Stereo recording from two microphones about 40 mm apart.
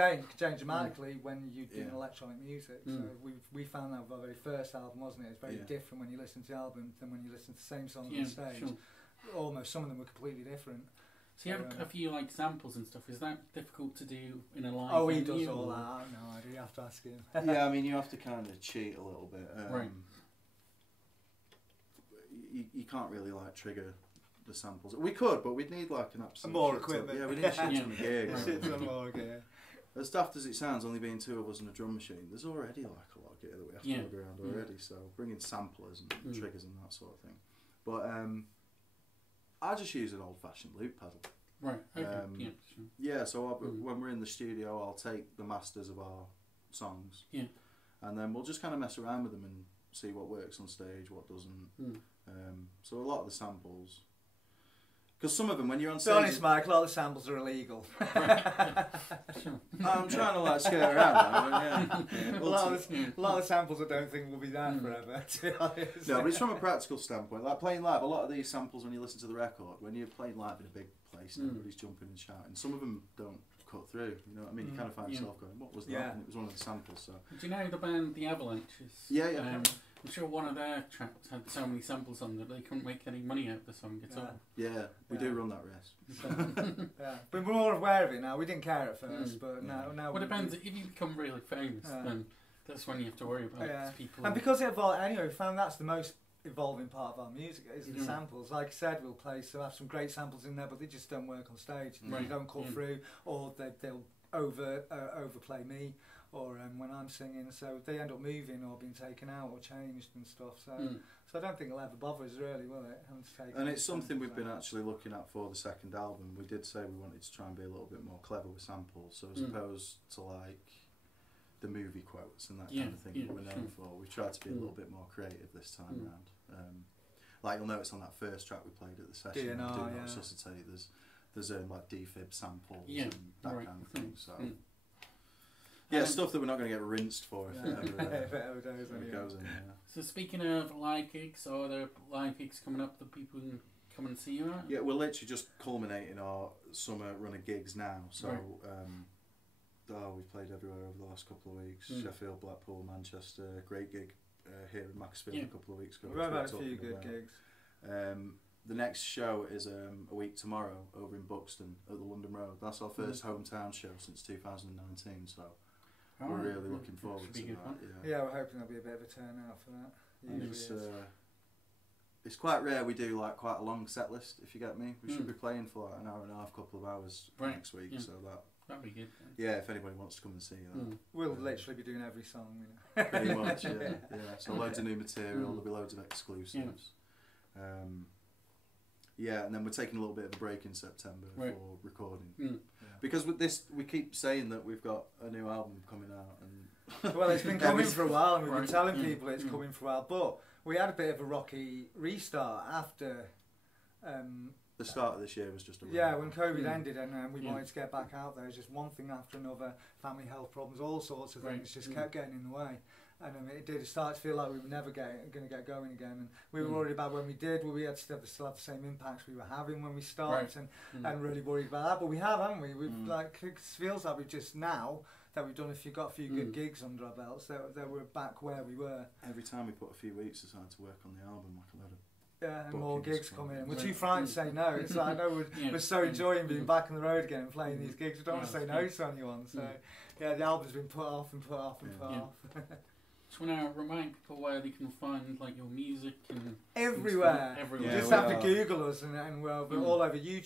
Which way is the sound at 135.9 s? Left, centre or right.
Centre.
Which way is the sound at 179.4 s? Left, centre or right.
Centre.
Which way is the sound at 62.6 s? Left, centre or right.
Centre.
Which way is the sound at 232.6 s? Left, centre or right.
Centre.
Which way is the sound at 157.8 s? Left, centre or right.
Centre.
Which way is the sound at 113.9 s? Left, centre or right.
Centre.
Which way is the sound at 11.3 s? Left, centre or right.
Left.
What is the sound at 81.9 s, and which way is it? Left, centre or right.
Speech, centre.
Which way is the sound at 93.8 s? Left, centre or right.
Centre.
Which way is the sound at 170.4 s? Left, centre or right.
Centre.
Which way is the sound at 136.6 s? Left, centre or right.
Centre.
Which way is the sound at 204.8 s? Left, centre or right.
Centre.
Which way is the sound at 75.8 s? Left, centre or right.
Centre.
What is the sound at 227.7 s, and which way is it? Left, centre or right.
Speech, centre.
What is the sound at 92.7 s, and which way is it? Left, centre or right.
Speech, left.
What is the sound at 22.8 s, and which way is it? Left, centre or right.
Speech, centre.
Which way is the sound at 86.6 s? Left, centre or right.
Left.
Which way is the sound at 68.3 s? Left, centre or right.
Centre.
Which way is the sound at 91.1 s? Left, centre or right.
Centre.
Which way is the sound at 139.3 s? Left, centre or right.
Centre.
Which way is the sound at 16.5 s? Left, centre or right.
Centre.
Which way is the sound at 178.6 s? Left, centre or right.
Left.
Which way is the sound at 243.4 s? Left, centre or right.
Left.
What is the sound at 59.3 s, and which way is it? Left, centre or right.
Speech, left.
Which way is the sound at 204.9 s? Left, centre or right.
Centre.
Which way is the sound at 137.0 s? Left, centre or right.
Centre.